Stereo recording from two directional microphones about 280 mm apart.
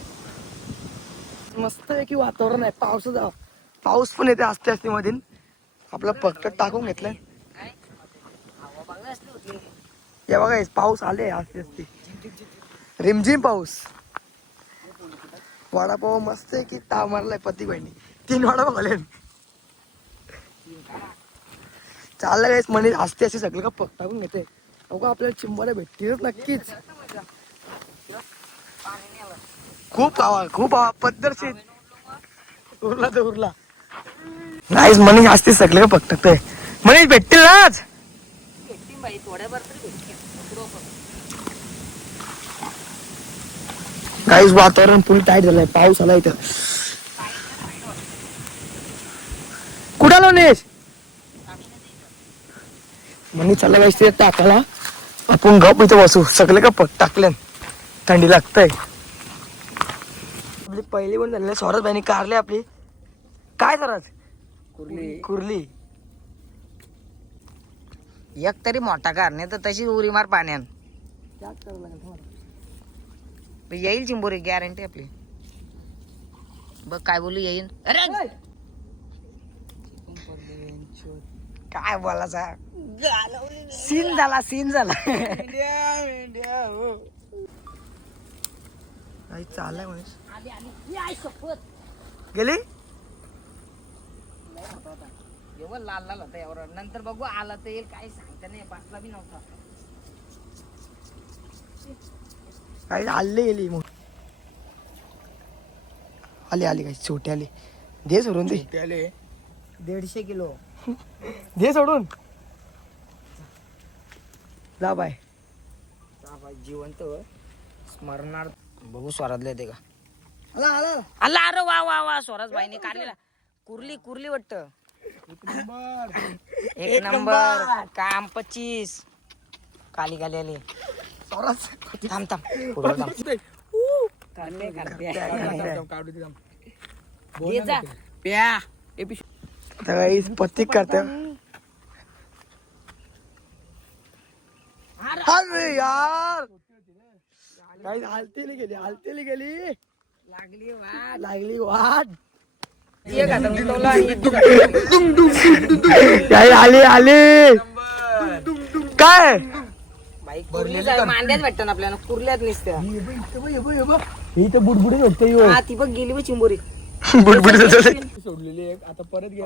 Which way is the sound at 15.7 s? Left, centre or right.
Centre.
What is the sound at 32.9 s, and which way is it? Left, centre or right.
Speech, centre.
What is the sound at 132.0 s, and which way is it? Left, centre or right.
Speech, centre.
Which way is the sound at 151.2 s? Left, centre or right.
Centre.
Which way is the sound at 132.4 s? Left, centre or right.
Right.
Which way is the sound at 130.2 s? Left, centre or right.
Centre.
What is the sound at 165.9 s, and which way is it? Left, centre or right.
A man's voice, centre.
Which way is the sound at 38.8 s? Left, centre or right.
Centre.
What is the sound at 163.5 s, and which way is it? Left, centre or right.
Speech, centre.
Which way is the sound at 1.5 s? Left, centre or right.
Right.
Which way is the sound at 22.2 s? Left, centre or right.
Centre.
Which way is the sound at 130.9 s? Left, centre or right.
Right.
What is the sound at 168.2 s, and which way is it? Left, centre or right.
Speech, centre.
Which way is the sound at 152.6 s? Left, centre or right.
Centre.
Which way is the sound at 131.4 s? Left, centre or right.
Centre.